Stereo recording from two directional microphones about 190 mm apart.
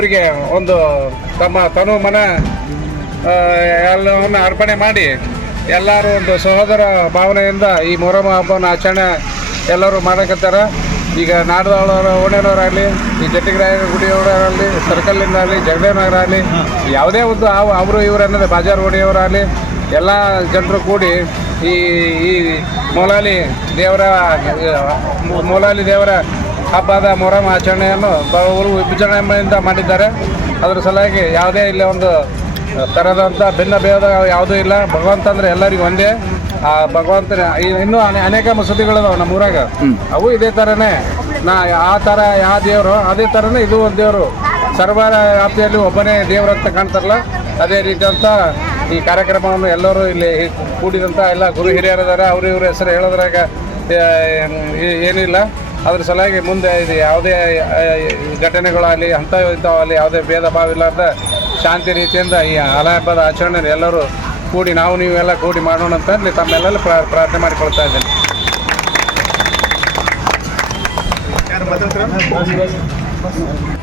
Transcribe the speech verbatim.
ಅವರಿಗೆ ಒಂದು ತಮ್ಮ ತನು ಮನ ಎಲ್ಲವನ್ನು ಅರ್ಪಣೆ ಮಾಡಿ ಎಲ್ಲರೂ ಒಂದು ಸಹೋದರ ಭಾವನೆಯಿಂದ ಈ ಮೊಹರಂ ಹಬ್ಬನ ಆಚರಣೆ ಎಲ್ಲರೂ ಮಾಡಕತ್ತಾರೆ. ಈಗ ನಾಡದವರ ಓಣೆನವರಾಗಲಿ, ಈ ಜಟ್ಟಿಗರಾಯ ಗುಡಿಯವರಾಗಲಿ, ಸರ್ಕಲ್ನಿಂದಾಗಲಿ, ಜಗದೇವನಗರ ಆಗಲಿ, ಯಾವುದೇ ಒಂದು ಅವು ಅವರು ಇವರು ಅನ್ನೋದು ಬಾಜಾರ್ ಓಡಿಯವರಾಗಲಿ ಎಲ್ಲ ಜನರು ಕೂಡಿ ಈ ಈ ಮೌಲಾಲಿ ದೇವರ ಮೌಲಾಲಿ ದೇವರ ಹಬ್ಬದ ಮೊಹರಂ ಆಚರಣೆಯನ್ನು ಅವರು ವಿಜೃಂಭಣೆಯಿಂದ ಮಾಡಿದ್ದಾರೆ. ಅದರ ಸಲುವಾಗಿ ಯಾವುದೇ ಇಲ್ಲ ಒಂದು ಥರದಂಥ ಭಿನ್ನ ಭೇದ ಯಾವುದೂ ಇಲ್ಲ. ಭಗವಂತ ಅಂದರೆ ಎಲ್ಲರಿಗೂ ಒಂದೇ. ಆ ಭಗವಂತನ ಇನ್ನೂ ಅನೇಕ ಮಸೂದಿಗಳಿದಾವೆ ನಮ್ಮ ಊರಾಗ, ಅವು ಇದೇ ಥರನೇ ನಾ ಆ ಥರ ಯಾವ ದೇವರು ಅದೇ ಥರನೇ ಇದು ಒಂದು ದೇವರು. ಸರ್ವ ವ್ಯಾಪ್ತಿಯಲ್ಲಿ ಒಬ್ಬನೇ ದೇವರಂತ ಕಾಣ್ತಾರಲ್ಲ, ಅದೇ ರೀತಿಯಂಥ ಈ ಕಾರ್ಯಕ್ರಮವನ್ನು ಎಲ್ಲರೂ ಇಲ್ಲಿ ಕೂಡಿದಂಥ ಎಲ್ಲ ಗುರು ಹಿರಿಯರಿದ್ದಾರೆ. ಅವರು ಇವ್ರ ಹೆಸರು ಹೇಳೋದ್ರಾಗ ಏನಿಲ್ಲ. ಅದ್ರ ಸಲುವಾಗಿ ಮುಂದೆ ಇದು ಯಾವುದೇ ಘಟನೆಗಳಾಗಲಿ ಅಂಥ ಇಂಥವಲ್ಲಿ ಯಾವುದೇ ಭೇದ ಭಾವ ಇಲ್ಲಾರ್ದ ಶಾಂತಿ ರೀತಿಯಿಂದ ಈ ಅಲ ಹಬ್ಬದ ಆಚರಣೆ ಎಲ್ಲರೂ ಕೂಡಿ ನಾವು ನೀವೆಲ್ಲ ಕೂಡಿ ಮಾಡೋಣ ಅಂತ ಅಲ್ಲಿ ತಮ್ಮೆಲ್ಲ ಪ್ರಾರ್ಥನೆ ಮಾಡಿಕೊಳ್ತಾ ಇದ್ದೇನೆ.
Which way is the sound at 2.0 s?
50° left (ahead or behind).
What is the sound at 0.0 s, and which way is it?
Speech, 40° left (ahead or behind).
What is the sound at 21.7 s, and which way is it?
Speech, 30° left (ahead or behind).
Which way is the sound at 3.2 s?
70° left (ahead or behind).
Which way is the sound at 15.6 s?
25° left (ahead or behind).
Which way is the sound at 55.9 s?
35° left (ahead or behind).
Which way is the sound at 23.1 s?
25° left (ahead or behind).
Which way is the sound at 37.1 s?
30° left (ahead or behind).